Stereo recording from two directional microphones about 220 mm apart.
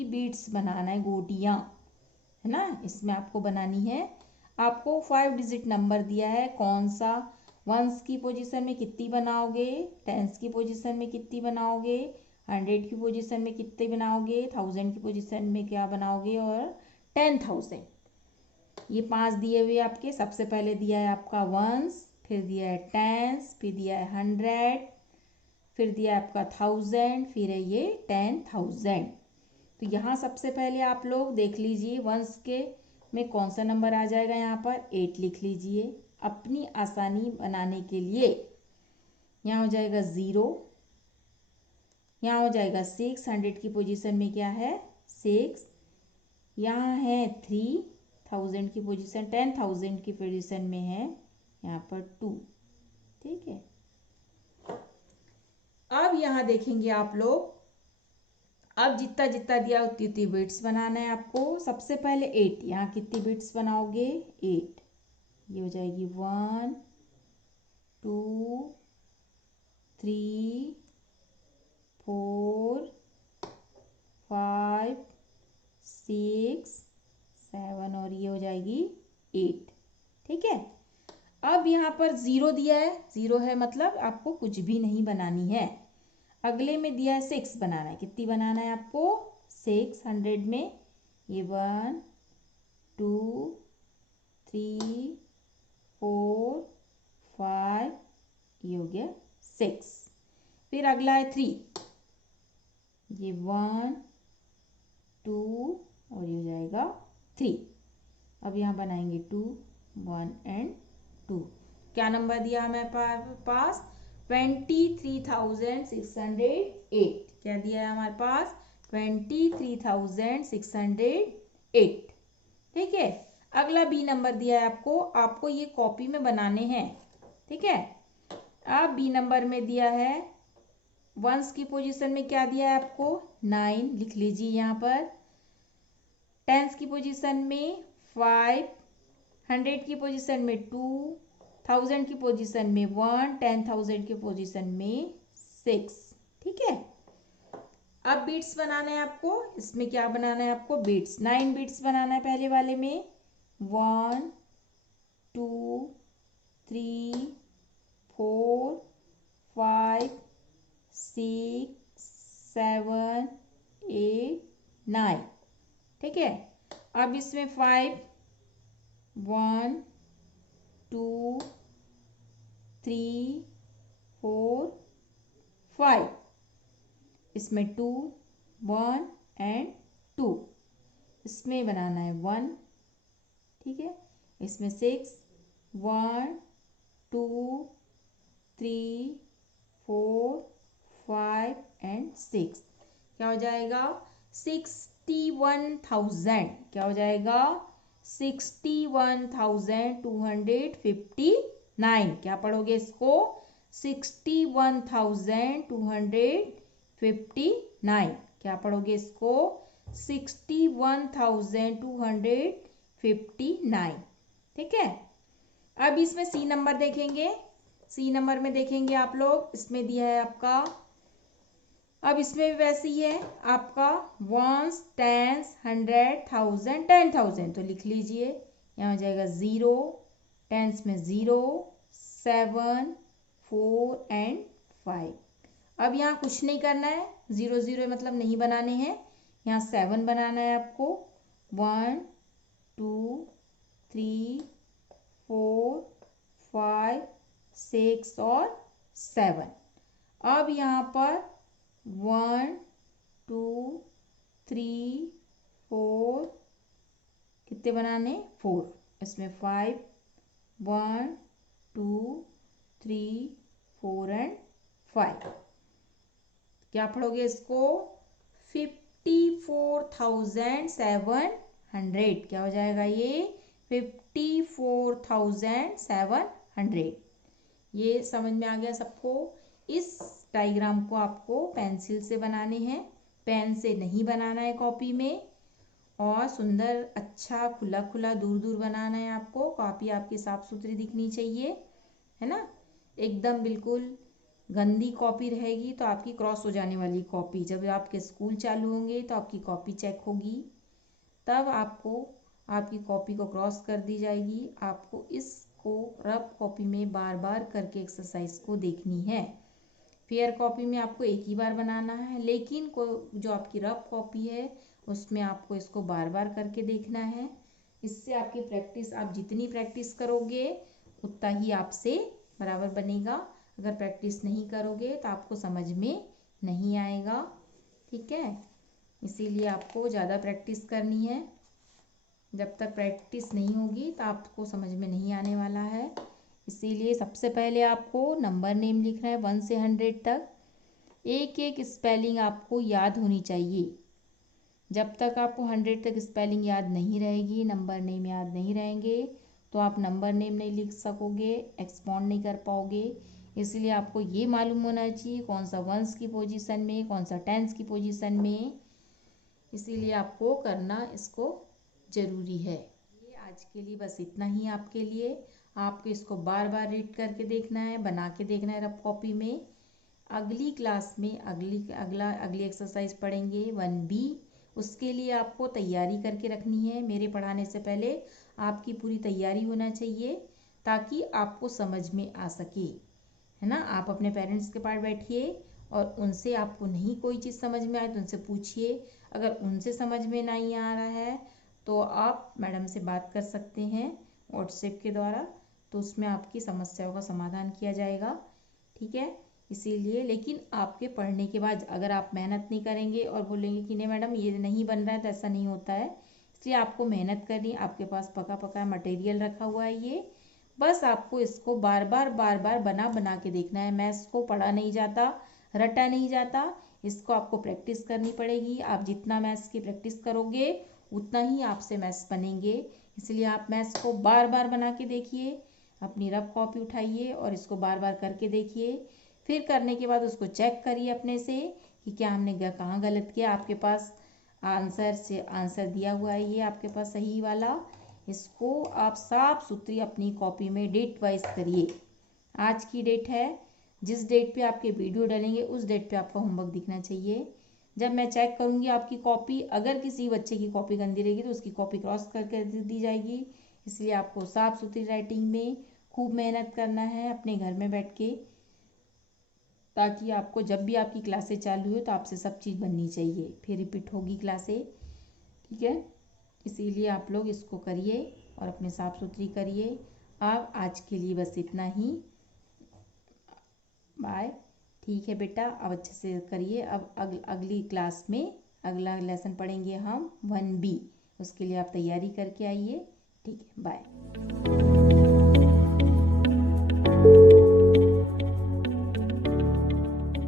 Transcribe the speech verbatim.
Beads बनाना है, गोटियाँ है ना, इसमें आपको बनानी है। आपको फाइव डिजिट नंबर दिया है, कौन सा, वंस की पोजीशन में कितनी बनाओगे, टेंस की पोजीशन में कितनी बनाओगे, हंड्रेड की पोजीशन में कितने बनाओगे, थाउजेंड की पोजीशन में क्या बनाओगे और टेन थाउजेंड। ये पांच दिए हुए आपके। सबसे पहले दिया है आपका वंस, फिर दिया है टेंस, फिर दिया है हंड्रेड, फिर दिया है आपका थाउजेंड, फिर है ये टेन थाउजेंड। तो यहाँ सबसे पहले आप लोग देख लीजिए वंस के में कौन सा नंबर आ जाएगा, यहाँ पर एट लिख लीजिए अपनी आसानी बनाने के लिए। यहाँ हो जाएगा ज़ीरो, यहाँ हो जाएगा सिक्स, हंड्रेड की पोजीशन में क्या है सिक्स, यहाँ है थ्री, थाउजेंड की पोजीशन, टेन थाउजेंड की पोजीशन में है यहाँ पर टू। ठीक है, अब यहाँ देखेंगे आप लोग, अब जितना जितना दिया उतनी उतनी बिट्स बनाना है आपको। सबसे पहले एट, यहाँ कितनी बिट्स बनाओगे, एट, ये हो जाएगी one two three four five six seven और ये हो जाएगी एट। ठीक है, अब यहाँ पर ज़ीरो दिया है, ज़ीरो है मतलब आपको कुछ भी नहीं बनानी है। अगले में दिया है सिक्स बनाना है, कितनी बनाना है आपको, सिक्स, हंड्रेड में ये one two three four five, ये हो गया सिक्स। फिर अगला है थ्री, ये वन टू और ये हो जाएगा थ्री। अब यहाँ बनाएंगे टू, वन एंड टू। क्या नंबर दिया हमें पास, twenty three thousand six hundred eight. क्या दिया है हमारे पास, twenty three thousand six hundred eight. ठीक है, अगला बी नंबर दिया है आपको, आपको ये कॉपी में बनाने हैं। ठीक है, अब बी नंबर में दिया है वंस की पोजीशन में क्या दिया है आपको, नाइन लिख लीजिए यहाँ पर, टेंस की पोजीशन में फाइव, हंड्रेड की पोजीशन में टू, थाउजेंड की पोजीशन में वन, टेन थाउजेंड की पोजीशन में सिक्स। ठीक है, अब बीट्स बनाना है आपको, इसमें क्या बनाना है आपको, बीट्स, नाइन बीट्स बनाना है पहले वाले में, one two three four five six seven eight nine. ठीक है, अब इसमें five, one two three four five, इसमें टू वन एंड टू, इसमें बनाना है वन। ठीक है, इसमें six, one two three four five and six. क्या हो जाएगा, सिक्सटी वन थाउजेंड। क्या हो जाएगा, sixty one thousand two hundred fifty nine. क्या पढ़ोगे इसको, sixty one thousand two hundred fifty nine. क्या पढ़ोगे इसको, sixty one thousand two hundred fifty nine. ठीक है, अब इसमें सी नंबर देखेंगे, सी नंबर में देखेंगे आप लोग, इसमें दिया है आपका, अब इसमें भी वैसे ही है आपका once, tense, hundred, thousand, ten thousand. तो लिख लीजिए, यहाँ हो जाएगा ज़ीरो, टेंस में zero, seven, four and five. अब यहाँ कुछ नहीं करना है, ज़ीरो ज़ीरो मतलब नहीं बनाने हैं, यहाँ सेवन बनाना है आपको, one two three four five six और सेवन। अब यहाँ पर वन टू थ्री फोर कितने बनाने, फोर। इसमें five, one, to, three, four and five. क्या पढ़ोगे इसको, fifty four thousand seven hundred. क्या हो जाएगा ये, fifty four thousand seven hundred. ये समझ में आ गया सबको। इस डायग्राम को आपको पेंसिल से बनाने हैं, पेन से नहीं बनाना है कॉपी में। और सुंदर अच्छा खुला खुला दूर दूर बनाना है आपको। कॉपी आपकी साफ सुथरी दिखनी चाहिए, है ना। एकदम बिल्कुल गंदी कॉपी रहेगी तो आपकी क्रॉस हो जाने वाली कॉपी। जब आपके स्कूल चालू होंगे तो आपकी कॉपी चेक होगी, तब आपको आपकी कॉपी को क्रॉस कर दी जाएगी। आपको इसको रफ कॉपी में बार बार करके एक्सरसाइज को देखनी है। फेयर कॉपी में आपको एक ही बार बनाना है, लेकिन को जो आपकी रफ कॉपी है उसमें आपको इसको बार बार करके देखना है। इससे आपकी प्रैक्टिस, आप जितनी प्रैक्टिस करोगे उतना ही आपसे बराबर बनेगा। अगर प्रैक्टिस नहीं करोगे तो आपको समझ में नहीं आएगा, ठीक है। इसीलिए आपको ज़्यादा प्रैक्टिस करनी है। जब तक प्रैक्टिस नहीं होगी तो आपको समझ में नहीं आने वाला है। इसीलिए सबसे पहले आपको नंबर नेम लिखना है वन से हंड्रेड तक। एक एक स्पेलिंग आपको याद होनी चाहिए। जब तक आपको हंड्रेड तक स्पेलिंग याद नहीं रहेगी, नंबर नेम याद नहीं रहेंगे, तो आप नंबर नेम नहीं लिख सकोगे, एक्सपांड नहीं कर पाओगे। इसलिए आपको ये मालूम होना चाहिए कौन सा वंस की पोजीशन में, कौन सा टेंस की पोजीशन में। इसीलिए आपको करना इसको ज़रूरी है। ये आज के लिए बस इतना ही आपके लिए। आपको इसको बार बार रीड करके देखना है, बना के देखना है रफ कॉपी में। अगली क्लास में अगली अगला अगली एक्सरसाइज पढ़ेंगे वन बी। उसके लिए आपको तैयारी करके रखनी है। मेरे पढ़ाने से पहले आपकी पूरी तैयारी होना चाहिए ताकि आपको समझ में आ सके, है ना। आप अपने पेरेंट्स के पास बैठिए और उनसे आपको नहीं कोई चीज़ समझ में आए तो उनसे पूछिए। अगर उनसे समझ में नहीं आ रहा है तो आप मैडम से बात कर सकते हैं व्हाट्सएप के द्वारा, तो उसमें आपकी समस्याओं का समाधान किया जाएगा, ठीक है। इसीलिए लेकिन आपके पढ़ने के बाद अगर आप मेहनत नहीं करेंगे और बोलेंगे कि नहीं मैडम ये नहीं बन रहा है, तो ऐसा नहीं होता है। इसलिए आपको मेहनत करनी। आपके पास पका पका मटेरियल रखा हुआ है, ये बस आपको इसको बार बार बार बार बना बना के देखना है। मैथ्स को पढ़ा नहीं जाता, रटा नहीं जाता, इसको आपको प्रैक्टिस करनी पड़ेगी। आप जितना मैथ्स की प्रैक्टिस करोगे उतना ही आपसे मैथ्स बनेंगे। इसलिए आप मैथ्स को बार बार बना के देखिए। अपनी रफ कॉपी उठाइए और इसको बार बार करके देखिए। फिर करने के बाद उसको चेक करिए अपने से कि क्या हमने कहाँ गलत किया। आपके पास आंसर से आंसर दिया हुआ है, ये आपके पास सही वाला। इसको आप साफ सुथरी अपनी कॉपी में डेट वाइज करिए। आज की डेट है, जिस डेट पे आपके वीडियो डालेंगे उस डेट पे आपका होमवर्क दिखना चाहिए। जब मैं चेक करूँगी आपकी कॉपी, अगर किसी बच्चे की कॉपी गंदी रहेगी तो उसकी कॉपी क्रॉस करके दी जाएगी। इसलिए आपको साफ सुथरी राइटिंग में खूब मेहनत करना है अपने घर में बैठ के, ताकि आपको जब भी आपकी क्लासें चालू हो तो आपसे सब चीज़ बननी चाहिए। फिर रिपीट होगी क्लासें, ठीक है। इसीलिए आप लोग इसको करिए और अपने साफ सुथरी करिए। आप आज के लिए बस इतना ही, बाय। ठीक है बेटा, अब अच्छे से करिए। अब अग, अगली क्लास में अगला लेसन पढ़ेंगे हम वन बी। उसके लिए आप तैयारी करके आइए, ठीक है। बाय।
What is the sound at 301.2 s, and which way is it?
Speech, 45° left (ahead or behind).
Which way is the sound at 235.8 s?
45° left (ahead or behind).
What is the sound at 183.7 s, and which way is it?
A woman's voice, 35° left (ahead or behind).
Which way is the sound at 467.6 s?
40° left (ahead or behind).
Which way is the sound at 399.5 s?
40° left (ahead or behind).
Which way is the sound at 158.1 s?
30° left (ahead or behind).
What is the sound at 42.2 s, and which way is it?
A woman's voice, 35° left (ahead or behind).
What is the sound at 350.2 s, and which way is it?
A woman's voice, 35° left (ahead or behind).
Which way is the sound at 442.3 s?
40° left (ahead or behind).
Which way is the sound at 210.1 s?
40° left (ahead or behind).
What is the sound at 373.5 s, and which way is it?
A woman's voice, 45° left (ahead or behind).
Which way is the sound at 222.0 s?
45° left (ahead or behind).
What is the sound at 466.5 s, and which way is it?
A woman's voice, 40° left (ahead or behind).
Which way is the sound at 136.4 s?
40° left (ahead or behind).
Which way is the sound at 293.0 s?
45° left (ahead or behind).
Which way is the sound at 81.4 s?
40° left (ahead or behind).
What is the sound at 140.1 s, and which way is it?
A woman's voice, 40° left (ahead or behind).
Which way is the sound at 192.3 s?
40° left (ahead or behind).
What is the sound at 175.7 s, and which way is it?
Speech, 35° left (ahead or behind).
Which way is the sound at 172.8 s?
35° left (ahead or behind).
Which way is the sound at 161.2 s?
35° left (ahead or behind).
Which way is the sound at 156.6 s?
35° left (ahead or behind).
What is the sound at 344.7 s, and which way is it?
A woman's voice, 35° left (ahead or behind).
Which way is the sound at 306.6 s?
50° left (ahead or behind).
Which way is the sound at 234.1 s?
40° left (ahead or behind).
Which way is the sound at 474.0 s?
40° left (ahead or behind).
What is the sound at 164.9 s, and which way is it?
A woman's voice, 35° left (ahead or behind).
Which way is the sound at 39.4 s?
35° left (ahead or behind).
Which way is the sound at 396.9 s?
45° left (ahead or behind).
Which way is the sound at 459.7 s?
40° left (ahead or behind).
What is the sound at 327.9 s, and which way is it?
A woman's voice, 45° left (ahead or behind).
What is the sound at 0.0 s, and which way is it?
A woman's voice, 35° left (ahead or behind).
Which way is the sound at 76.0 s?
35° left (ahead or behind).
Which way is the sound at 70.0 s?
35° left (ahead or behind).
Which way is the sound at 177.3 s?
35° left (ahead or behind).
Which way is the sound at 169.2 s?
35° left (ahead or behind).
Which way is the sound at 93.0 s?
35° left (ahead or behind).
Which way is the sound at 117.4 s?
45° left (ahead or behind).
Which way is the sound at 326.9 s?
45° left (ahead or behind).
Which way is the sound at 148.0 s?
50° left (ahead or behind).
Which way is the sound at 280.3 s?
45° left (ahead or behind).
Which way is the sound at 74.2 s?
35° left (ahead or behind).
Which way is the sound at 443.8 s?
40° left (ahead or behind).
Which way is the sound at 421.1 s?
45° left (ahead or behind).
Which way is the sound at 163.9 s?
35° left (ahead or behind).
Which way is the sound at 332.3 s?
45° left (ahead or behind).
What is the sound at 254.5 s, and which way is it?
Speech, 40° left (ahead or behind).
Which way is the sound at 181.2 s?
35° left (ahead or behind).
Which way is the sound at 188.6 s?
35° left (ahead or behind).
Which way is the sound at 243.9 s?
40° left (ahead or behind).